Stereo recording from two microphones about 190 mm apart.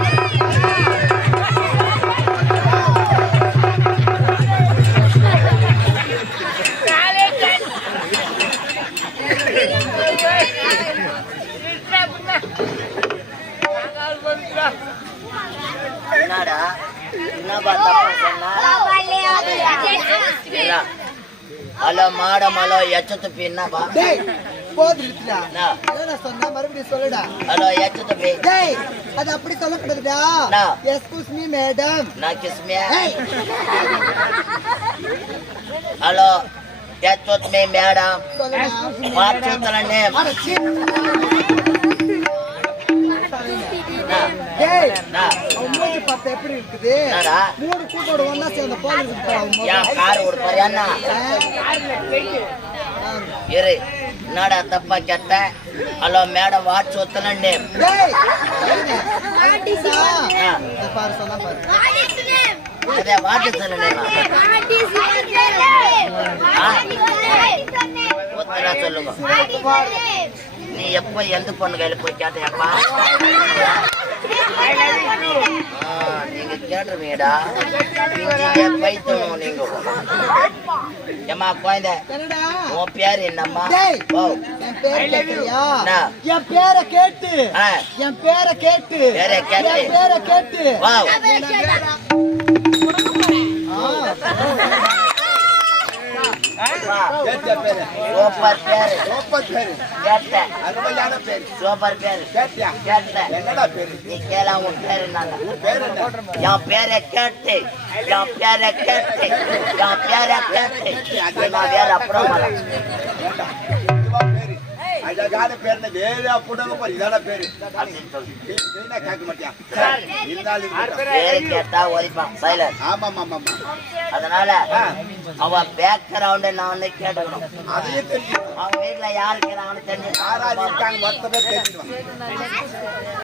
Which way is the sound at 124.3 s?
15° right (ahead or behind).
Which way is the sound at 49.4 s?
Centre (ahead or behind).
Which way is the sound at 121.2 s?
15° right (ahead or behind).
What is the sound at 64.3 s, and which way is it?
Speech, 55° right (ahead or behind).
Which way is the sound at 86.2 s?
25° left (ahead or behind).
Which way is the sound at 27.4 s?
Centre (ahead or behind).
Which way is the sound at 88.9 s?
25° left (ahead or behind).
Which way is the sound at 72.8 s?
20° right (ahead or behind).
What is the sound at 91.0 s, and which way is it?
Speech, 50° right (ahead or behind).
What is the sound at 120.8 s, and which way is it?
A man's voice, 5° left (ahead or behind).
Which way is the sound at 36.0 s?
Centre (ahead or behind).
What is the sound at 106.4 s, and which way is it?
A man's voice, 15° right (ahead or behind).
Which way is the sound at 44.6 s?
10° left (ahead or behind).